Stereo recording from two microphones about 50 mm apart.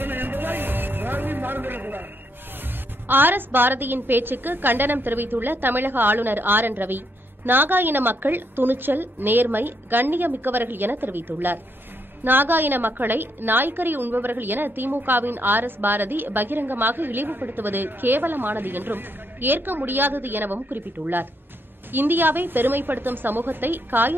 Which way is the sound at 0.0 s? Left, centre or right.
Right.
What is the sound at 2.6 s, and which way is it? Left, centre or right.
A woman's voice, right.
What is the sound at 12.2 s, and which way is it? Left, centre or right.
A woman's voice, right.